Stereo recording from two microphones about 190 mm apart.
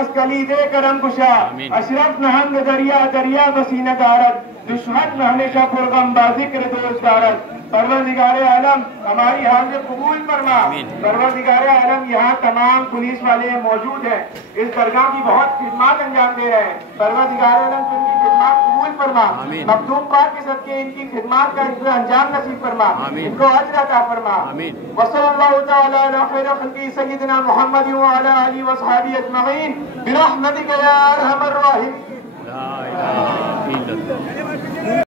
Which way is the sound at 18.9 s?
20° left (ahead or behind).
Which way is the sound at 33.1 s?
10° right (ahead or behind).